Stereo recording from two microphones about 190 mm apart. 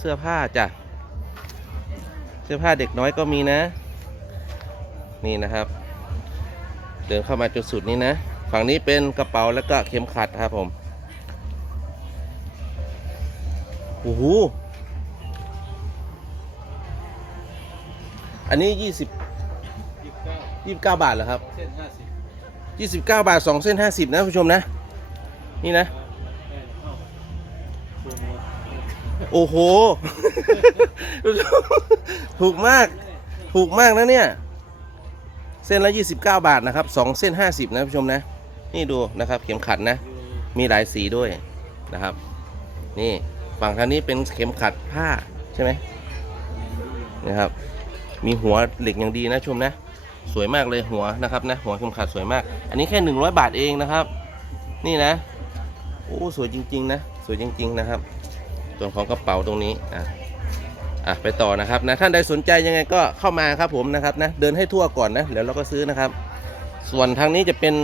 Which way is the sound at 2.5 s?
5° right (ahead or behind).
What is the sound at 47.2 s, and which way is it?
Speech, 15° right (ahead or behind).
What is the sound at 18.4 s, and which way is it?
Speech, 15° right (ahead or behind).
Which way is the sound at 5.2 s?
10° right (ahead or behind).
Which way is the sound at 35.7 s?
10° right (ahead or behind).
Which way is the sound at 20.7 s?
20° right (ahead or behind).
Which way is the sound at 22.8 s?
10° right (ahead or behind).